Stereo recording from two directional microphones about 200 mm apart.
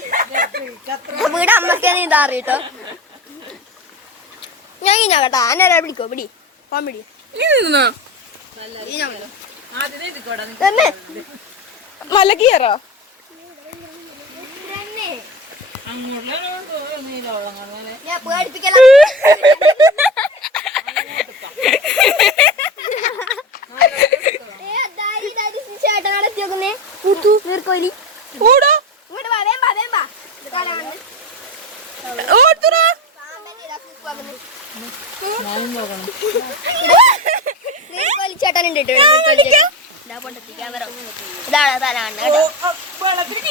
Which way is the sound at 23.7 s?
55° left (ahead or behind).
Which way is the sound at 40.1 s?
Centre (ahead or behind).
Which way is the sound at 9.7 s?
65° right (ahead or behind).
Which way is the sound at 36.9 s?
30° right (ahead or behind).